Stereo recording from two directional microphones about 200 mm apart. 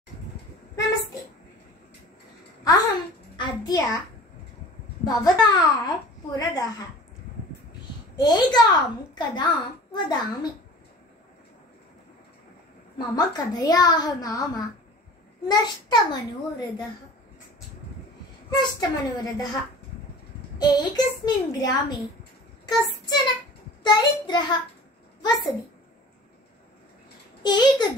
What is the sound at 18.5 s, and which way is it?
A child's voice, 20° left (ahead or behind).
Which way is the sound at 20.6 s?
20° left (ahead or behind).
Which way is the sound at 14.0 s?
20° left (ahead or behind).